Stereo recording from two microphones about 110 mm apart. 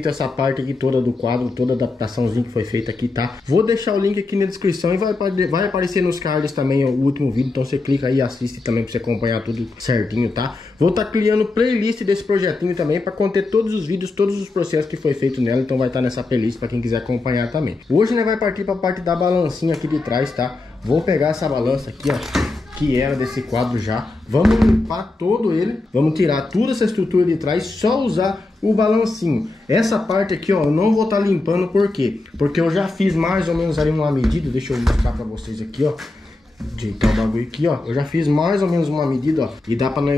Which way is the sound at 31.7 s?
Centre (ahead or behind).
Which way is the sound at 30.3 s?
35° right (ahead or behind).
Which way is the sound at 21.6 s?
Centre (ahead or behind).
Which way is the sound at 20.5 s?
Centre (ahead or behind).